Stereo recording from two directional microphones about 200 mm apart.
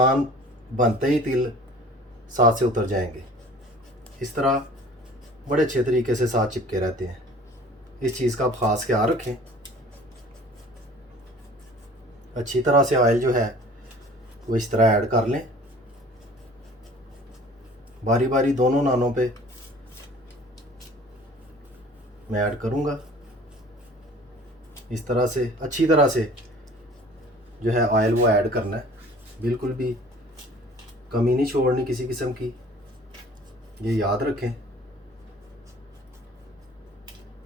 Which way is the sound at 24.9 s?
40° right (ahead or behind).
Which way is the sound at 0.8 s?
40° right (ahead or behind).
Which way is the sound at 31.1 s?
50° right (ahead or behind).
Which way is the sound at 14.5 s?
40° right (ahead or behind).